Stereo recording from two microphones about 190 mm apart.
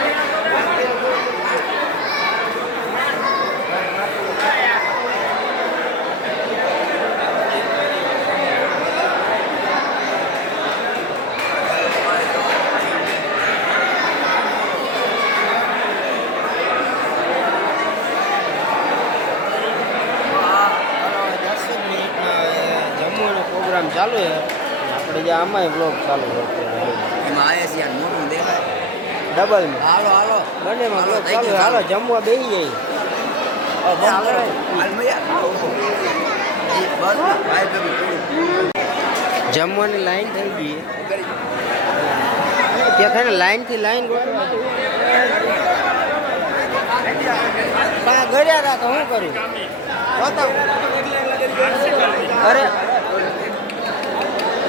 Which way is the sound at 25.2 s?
5° right (ahead or behind).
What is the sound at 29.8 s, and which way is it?
Speech, 45° right (ahead or behind).